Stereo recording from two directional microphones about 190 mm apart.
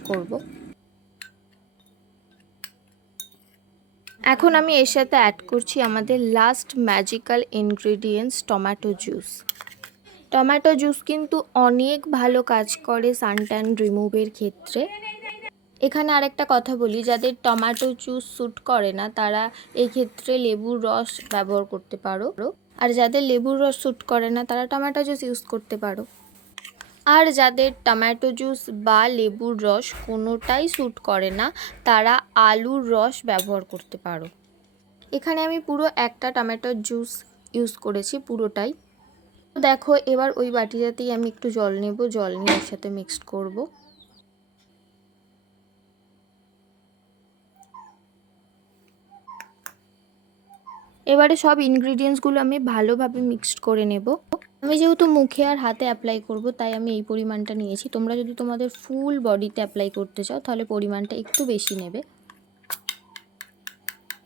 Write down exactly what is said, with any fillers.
করব। এখন আমি এর সাথে অ্যাড করছি আমাদের last magical ingredients tomato juice. Tomato juice কিন্তু অনেক ভালো কাজ করে সানট্যান রিমুভের ক্ষেত্রে। এখানে আরেকটা কথা বলি, যাদের টমেটো জুস স্যুট করে না তারা এই ক্ষেত্রে লেবুর রস ব্যবহার করতে পারো, আর যাদের লেবুর রস স্যুট করে না তারা টমেটো জুস ইউজ করতে পারো। আর যাদের টমেটো জুস বা লেবুর রস কোনোটাই স্যুট করে না তারা আলুর রস ব্যবহার করতে পারো। এখানে আমি পুরো একটা টমেটোর জুস ইউজ করেছি পুরোটাই। দেখো এবার ওই বাটিটাতেই আমি একটু জল নেব, জল নিয়ে এর সাথে মিক্সড করব। এবারে সব ইনগ্রিডিয়েন্টসগুলো আমি ভালোভাবে মিক্সড করে নেব। আমি যেহেতু মুখে আর হাতে অ্যাপ্লাই করব তাই আমি এই পরিমাণটা নিয়েছি। তোমরা যদি তোমাদের ফুল বডিতে অ্যাপ্লাই করতে চাও তাহলে পরিমাণটা একটু বেশি নেবে।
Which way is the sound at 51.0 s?
35° right (ahead or behind).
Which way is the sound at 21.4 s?
30° right (ahead or behind).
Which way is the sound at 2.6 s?
10° left (ahead or behind).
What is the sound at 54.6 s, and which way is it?
A woman's voice, 30° right (ahead or behind).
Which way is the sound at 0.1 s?
10° left (ahead or behind).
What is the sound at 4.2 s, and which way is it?
A woman's voice, 55° right (ahead or behind).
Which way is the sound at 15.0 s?
55° left (ahead or behind).